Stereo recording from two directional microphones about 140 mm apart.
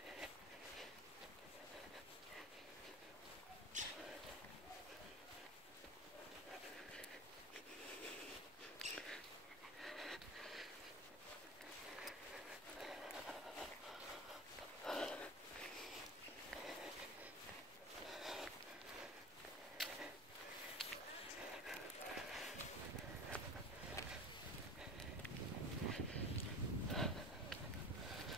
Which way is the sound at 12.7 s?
Centre (ahead or behind).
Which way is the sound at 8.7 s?
5° left (ahead or behind).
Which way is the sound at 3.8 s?
60° right (ahead or behind).